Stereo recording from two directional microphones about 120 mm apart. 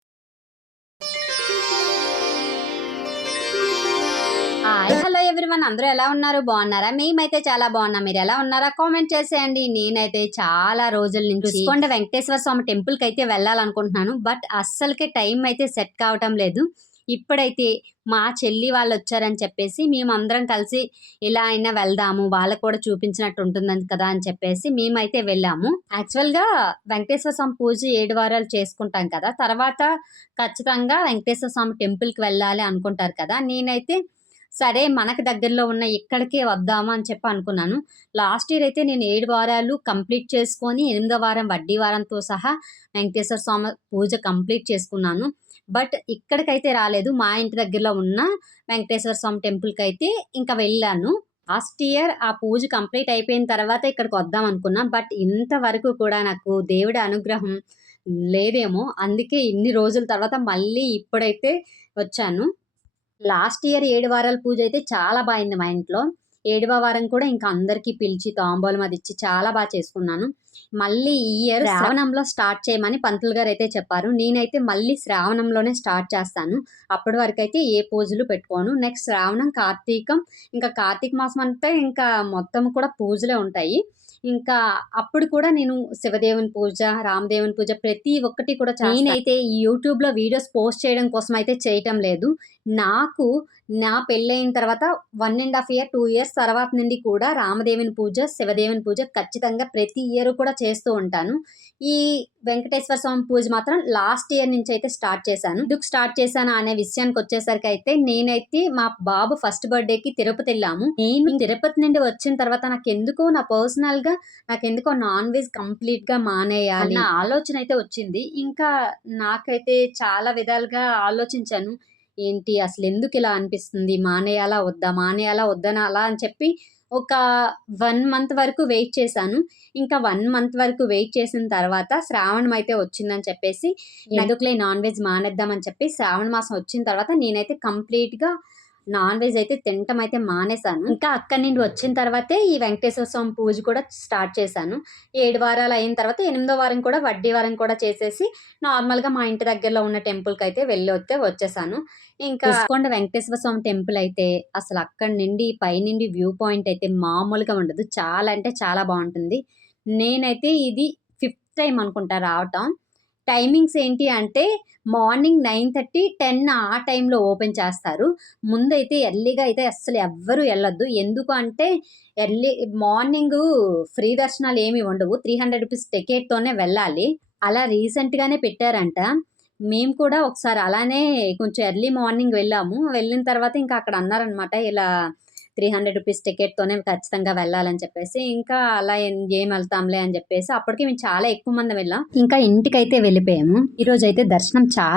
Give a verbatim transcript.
Hi hello everyone, అందరూ ఎలా ఉన్నారు? బాగున్నారా? మేమైతే చాలా బాగున్నాం. మీరు ఎలా ఉన్నారా? కామెంట్ చేసేయండి. నేనైతే చాలా రోజుల నుంచి కొండ వెంకటేశ్వర స్వామి టెంపుల్ కి అయితే వెళ్ళాలనుకుంటున్నాను. బట్ అస్సలకి టైం అయితే సెట్ కావటం లేదు. ఇప్పుడైతే మా చెల్లి వాళ్ళు వచ్చారని చెప్పేసి మేము అందరం కలిసి ఇలా అయినా వెళ్దాము, వాళ్ళకు కూడా చూపించినట్టు ఉంటుందని కదా అని చెప్పేసి మేమైతే వెళ్ళాము. యాక్చువల్గా వెంకటేశ్వర స్వామి పూజ ఏడు వారాలు చేసుకుంటాం కదా, తర్వాత ఖచ్చితంగా వెంకటేశ్వర స్వామి టెంపుల్కి వెళ్ళాలి అనుకుంటారు కదా. నేనైతే సరే మనకు దగ్గరలో ఉన్న ఇక్కడికే వద్దాము అని చెప్పి అనుకున్నాను. లాస్ట్ ఇయర్ అయితే నేను ఏడు వారాలు కంప్లీట్ చేసుకొని ఎనిమిదో వారం వడ్డీ వారంతో సహా వెంకటేశ్వర స్వామి పూజ కంప్లీట్ చేసుకున్నాను. బట్ ఇక్కడికైతే రాలేదు. మా ఇంటి దగ్గరలో ఉన్న వెంకటేశ్వర స్వామి టెంపుల్కి అయితే ఇంకా వెళ్ళాను. లాస్ట్ ఇయర్ ఆ పూజ కంప్లీట్ అయిపోయిన తర్వాత ఇక్కడికి వద్దాం అనుకున్నా. బట్ ఇంతవరకు కూడా నాకు దేవుడి అనుగ్రహం లేదేమో, అందుకే ఇన్ని రోజుల తర్వాత మళ్ళీ ఇప్పుడైతే వచ్చాను. లాస్ట్ ఇయర్ ఏడు వారాల పూజ అయితే చాలా బాగుంది మా ఇంట్లో. ఏడవ వారం కూడా ఇంకా అందరికీ పిలిచి తాంబూలం అది ఇచ్చి చాలా బాగా చేసుకున్నాను. మళ్ళీ ఈ ఇయర్ శ్రావణంలో స్టార్ట్ చేయమని పంతులు గారు అయితే చెప్పారు. నేనైతే మళ్ళీ శ్రావణంలోనే స్టార్ట్ చేస్తాను. అప్పటి వరకు అయితే ఏ పూజలు పెట్టుకోను. నెక్స్ట్ శ్రావణం, కార్తీకం, ఇంకా కార్తీక మాసం అంటే ఇంకా మొత్తం కూడా పూజలే ఉంటాయి. ఇంకా అప్పుడు కూడా నేను శివదేవుని పూజ, రామదేవుని పూజ ప్రతి ఒక్కటి కూడా నేనైతే ఈ యూట్యూబ్లో వీడియోస్ పోస్ట్ చేయడం కోసం అయితే చేయటం లేదు. నాకు నా పెళ్ళైన తర్వాత one and half year two years తర్వాత నుండి కూడా రామదేవుని పూజ, శివదేవుని పూజ ఖచ్చితంగా ప్రతి ఇయర్ కూడా చేస్తూ ఉంటాను. ఈ వెంకటేశ్వర స్వామి పూజ మాత్రం లాస్ట్ ఇయర్ నుంచి అయితే స్టార్ట్ చేశాను. ఎందుకు స్టార్ట్ చేశాను అనే విషయానికి వచ్చేసరికి అయితే నేనైతే మా బాబు ఫస్ట్ బర్త్డేకి తిరుపతి వెళ్ళాము. నేను తిరుపతి నుండి వచ్చిన తర్వాత నాకు ఎందుకో నా పర్సనల్ గా నాకు ఎందుకో నాన్ వెజ్ కంప్లీట్ గా మానేయాలి అన్న ఆలోచన అయితే వచ్చింది. ఇంకా నాకైతే చాలా విధాలుగా ఆలోచించాను. ఏంటి అసలు ఎందుకు ఇలా అనిపిస్తుంది, మానేయాలా వద్దా మానేయాలా వద్దనా అలా అని చెప్పి ఒక వన్ మంత్ వరకు వెయిట్ చేశాను. ఇంకా వన్ మంత్ వరకు వెయిట్ చేసిన తర్వాత శ్రావణం అయితే వచ్చిందని చెప్పేసి ఎందుకులే నాన్ వెజ్ మానేద్దామని చెప్పి శ్రావణ మాసం వచ్చిన తర్వాత నేనైతే కంప్లీట్గా నాన్ వెజ్ అయితే తినటం అయితే మానేశాను. ఇంకా అక్కడి నుండి వచ్చిన తర్వాతే ఈ వెంకటేశ్వర స్వామి పూజ కూడా స్టార్ట్ చేశాను. ఏడు వారాలు అయిన తర్వాత ఎనిమిదో వారం కూడా వడ్డీ వారం కూడా చేసేసి నార్మల్గా మా ఇంటి దగ్గరలో ఉన్న టెంపుల్కి అయితే వెళ్ళి వస్తే వచ్చేసాను. ఇంకా కొండ వెంకటేశ్వర స్వామి టెంపుల్ అయితే అసలు అక్కడి నుండి పై నుండి వ్యూ పాయింట్ అయితే మామూలుగా ఉండదు. చాలా అంటే చాలా బాగుంటుంది. నేనైతే ఇది ఫిఫ్త్ టైం అనుకుంటా రావటం. టైమింగ్స్ ఏంటి అంటే మార్నింగ్ నైన్ థర్టీ టెన్ ఆ టైంలో ఓపెన్ చేస్తారు. ముందైతే ఎర్లీగా అయితే అస్సలు ఎవ్వరూ వెళ్ళొద్దు. ఎందుకు అంటే ఎర్లీ మార్నింగ్ ఫ్రీ దర్శనాలు ఏమి ఉండవు. త్రీ హండ్రెడ్ రూపీస్ టికెట్తోనే వెళ్ళాలి. అలా రీసెంట్గానే పెట్టారంట. మేము కూడా ఒకసారి అలానే కొంచెం ఎర్లీ మార్నింగ్ వెళ్ళాము. వెళ్ళిన తర్వాత ఇంకా అక్కడ అన్నారనమాట, ఇలా త్రీ హండ్రెడ్ రూపీస్ టికెట్తోనే ఖచ్చితంగా వెళ్ళాలని చెప్పేసి ఇంకా అలా ఏం వెళ్తాంలే అని చెప్పేసి అప్పటికి మేము చాలా ఎక్కువ మంది వెళ్ళాం. ఇంకా ఇంటికైతే వెళ్ళిపోయాము. ఈరోజు అయితే దర్శనం చాలా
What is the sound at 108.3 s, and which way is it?
A woman's voice, 30° left (ahead or behind).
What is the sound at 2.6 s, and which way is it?
Music, centre (ahead or behind).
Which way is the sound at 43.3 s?
25° left (ahead or behind).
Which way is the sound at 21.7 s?
30° left (ahead or behind).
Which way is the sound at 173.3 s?
25° left (ahead or behind).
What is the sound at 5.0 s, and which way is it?
Speech, 30° left (ahead or behind).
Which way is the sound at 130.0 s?
25° left (ahead or behind).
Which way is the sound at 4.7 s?
30° left (ahead or behind).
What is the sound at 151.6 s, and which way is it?
A woman's voice, 30° left (ahead or behind).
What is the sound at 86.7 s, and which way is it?
Speech, 30° left (ahead or behind).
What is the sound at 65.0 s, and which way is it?
A woman's voice, 25° left (ahead or behind).